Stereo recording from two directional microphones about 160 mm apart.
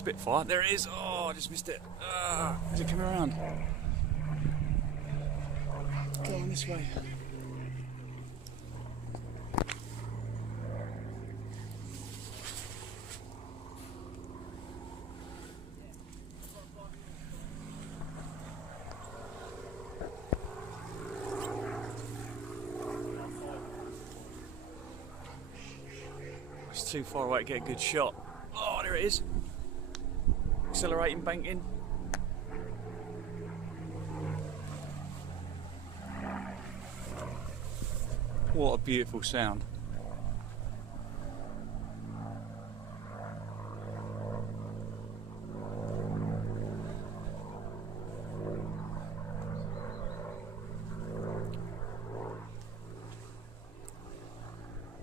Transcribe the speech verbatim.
Spitfire. There it is. Oh, I just missed it. Ah, is it coming around? Go on this way. It's too far away to get a good shot. Oh, there it is. Accelerating, banking. What a beautiful sound.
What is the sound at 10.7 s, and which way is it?
Vehicle, 45° left (ahead or behind).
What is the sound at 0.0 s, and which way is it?
Speech, 20° right (ahead or behind).